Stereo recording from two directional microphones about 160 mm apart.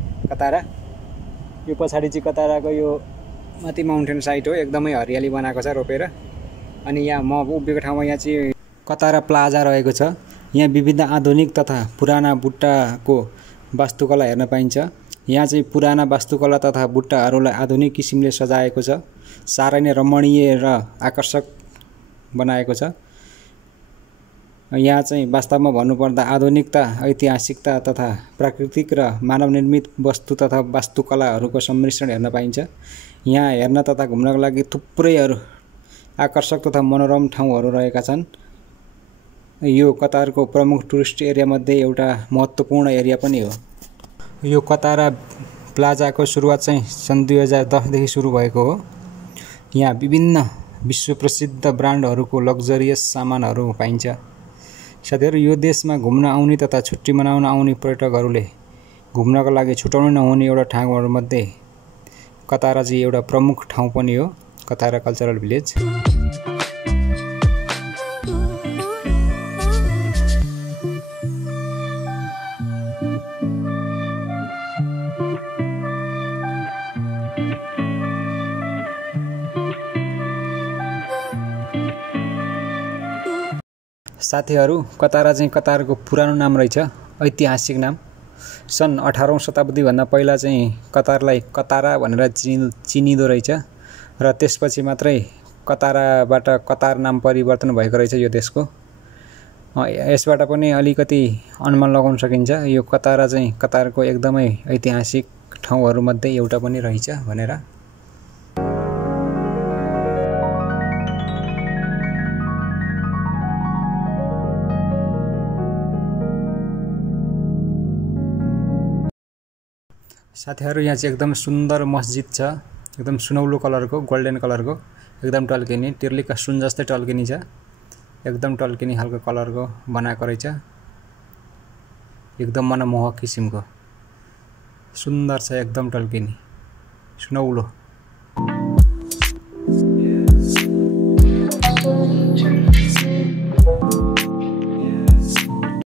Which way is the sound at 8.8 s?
50° right (ahead or behind).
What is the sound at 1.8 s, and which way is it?
Speech, centre (ahead or behind).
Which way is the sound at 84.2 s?
45° right (ahead or behind).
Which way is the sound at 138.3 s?
Centre (ahead or behind).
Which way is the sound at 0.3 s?
Centre (ahead or behind).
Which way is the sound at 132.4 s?
20° right (ahead or behind).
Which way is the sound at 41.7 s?
60° right (ahead or behind).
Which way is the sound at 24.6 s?
55° right (ahead or behind).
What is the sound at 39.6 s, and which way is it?
Speech, 60° right (ahead or behind).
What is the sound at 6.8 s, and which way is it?
Speech, 15° right (ahead or behind).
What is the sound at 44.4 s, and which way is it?
A man's voice, 35° right (ahead or behind).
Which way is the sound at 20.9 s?
60° right (ahead or behind).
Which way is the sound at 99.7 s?
50° right (ahead or behind).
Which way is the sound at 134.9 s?
15° right (ahead or behind).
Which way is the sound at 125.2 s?
20° right (ahead or behind).